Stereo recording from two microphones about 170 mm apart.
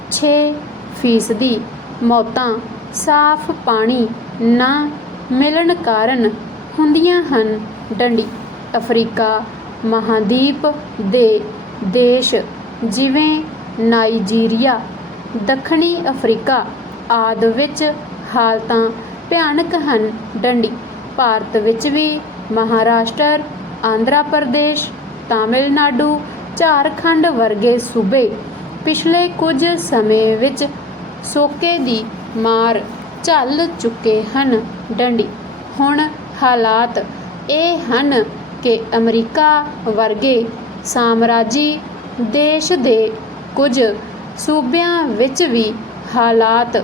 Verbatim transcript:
ਛੇ ਫੀਸਦੀ ਮੌਤਾਂ ਸਾਫ਼ ਪਾਣੀ ਨਾ ਮਿਲਣ ਕਾਰਨ ਹੁੰਦੀਆਂ ਹਨ। ਡੰਡੀ ਅਫਰੀਕਾ ਮਹਾਂਦੀਪ ਦੇ ਦੇਸ਼ ਜਿਵੇਂ ਨਾਈਜੀਰੀਆ, ਦੱਖਣੀ ਅਫਰੀਕਾ ਆਦਿ ਵਿੱਚ ਹਾਲਤਾਂ ਭਿਆਨਕ ਹਨ। ਡੰਡੀ ਭਾਰਤ ਵਿੱਚ ਵੀ ਮਹਾਰਾਸ਼ਟਰ, ਆਂਧਰਾ ਪ੍ਰਦੇਸ਼, ਤਾਮਿਲਨਾਡੂ, ਝਾਰਖੰਡ ਵਰਗੇ ਸੂਬੇ ਪਿਛਲੇ ਕੁਝ ਸਮੇਂ ਵਿੱਚ ਸੋਕੇ ਦੀ ਮਾਰ ਝੱਲ ਚੁੱਕੇ ਹਨ। ਡੰਡੀ ਹੁਣ ਹਾਲਾਤ ਇਹ ਹਨ ਕਿ ਅਮਰੀਕਾ ਵਰਗੇ ਸਾਮਰਾਜੀ ਦੇਸ਼ ਦੇ ਕੁਝ ਸੂਬਿਆਂ ਵਿੱਚ ਵੀ ਹਾਲਾਤ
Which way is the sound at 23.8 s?
15° left (ahead or behind).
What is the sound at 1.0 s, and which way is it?
A woman's voice, 15° left (ahead or behind).